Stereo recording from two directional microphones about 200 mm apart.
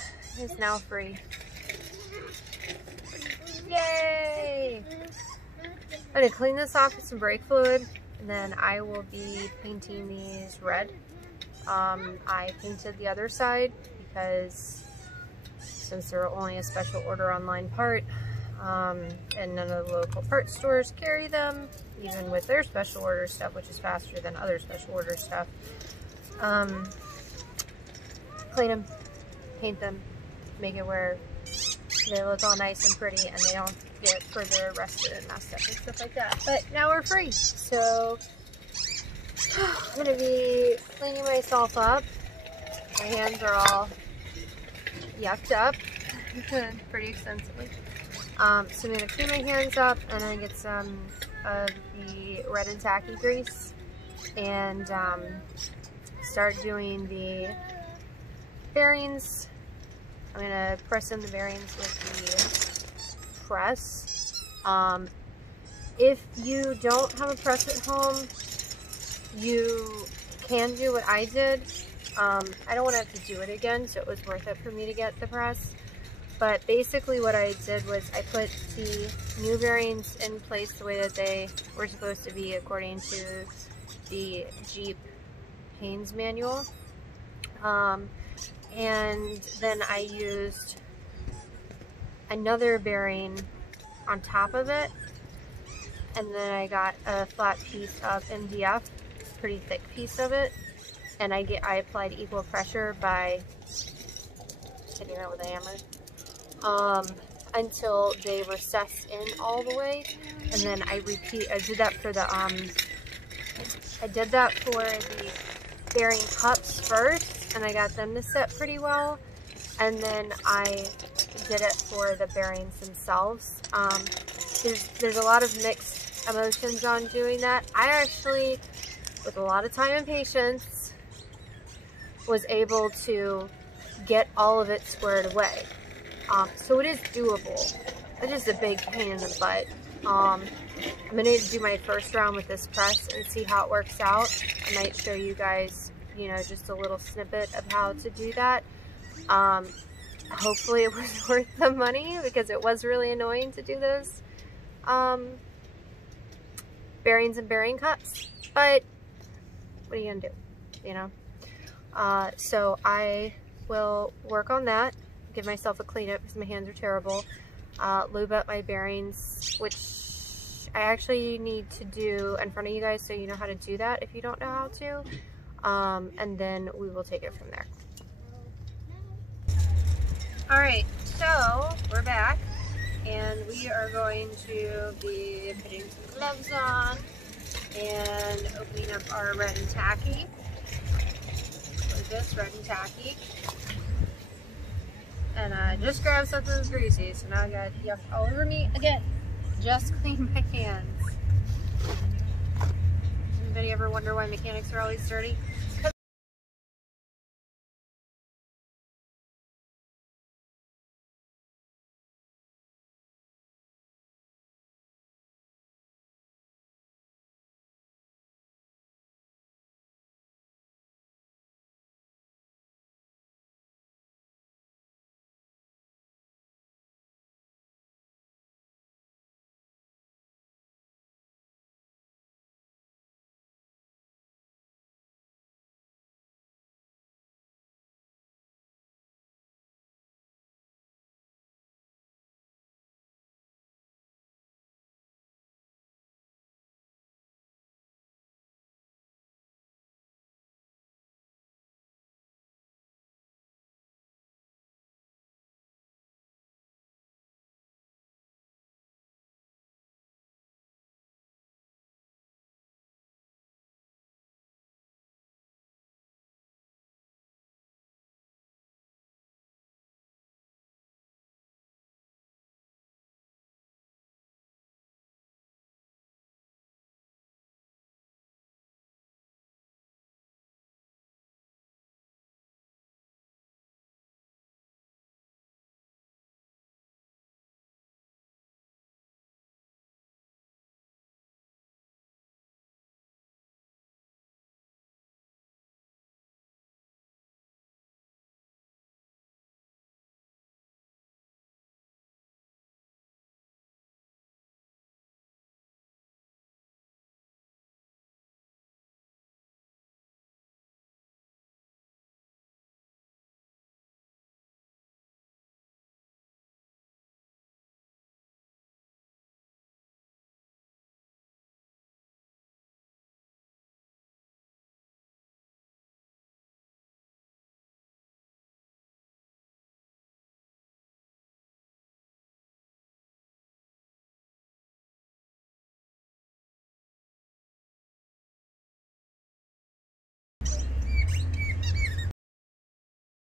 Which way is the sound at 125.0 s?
10° right (ahead or behind).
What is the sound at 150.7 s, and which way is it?
Speech, 10° right (ahead or behind).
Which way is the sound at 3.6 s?
10° right (ahead or behind).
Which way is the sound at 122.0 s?
10° right (ahead or behind).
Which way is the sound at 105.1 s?
10° right (ahead or behind).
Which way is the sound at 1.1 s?
55° right (ahead or behind).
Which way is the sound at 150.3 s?
35° right (ahead or behind).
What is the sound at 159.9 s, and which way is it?
Speech, 10° right (ahead or behind).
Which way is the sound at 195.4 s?
10° right (ahead or behind).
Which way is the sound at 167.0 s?
35° right (ahead or behind).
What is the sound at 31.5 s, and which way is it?
Rodents, 30° right (ahead or behind).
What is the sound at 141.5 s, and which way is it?
Speech, 15° right (ahead or behind).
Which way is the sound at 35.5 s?
35° right (ahead or behind).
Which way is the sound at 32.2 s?
15° right (ahead or behind).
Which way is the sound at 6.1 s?
15° right (ahead or behind).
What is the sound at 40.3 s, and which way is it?
Speech, 15° right (ahead or behind).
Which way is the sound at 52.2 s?
15° right (ahead or behind).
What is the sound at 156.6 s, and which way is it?
Speech, 10° right (ahead or behind).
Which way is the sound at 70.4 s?
15° right (ahead or behind).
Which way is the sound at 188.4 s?
60° left (ahead or behind).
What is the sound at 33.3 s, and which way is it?
Speech, 5° left (ahead or behind).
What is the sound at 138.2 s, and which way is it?
Speech, 10° right (ahead or behind).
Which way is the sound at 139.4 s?
10° right (ahead or behind).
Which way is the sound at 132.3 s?
10° right (ahead or behind).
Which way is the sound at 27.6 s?
15° right (ahead or behind).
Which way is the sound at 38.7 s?
25° right (ahead or behind).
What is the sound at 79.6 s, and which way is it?
Speech, 10° right (ahead or behind).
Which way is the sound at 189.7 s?
10° right (ahead or behind).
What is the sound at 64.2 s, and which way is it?
Cat, 25° right (ahead or behind).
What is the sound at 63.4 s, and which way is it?
Speech, 10° right (ahead or behind).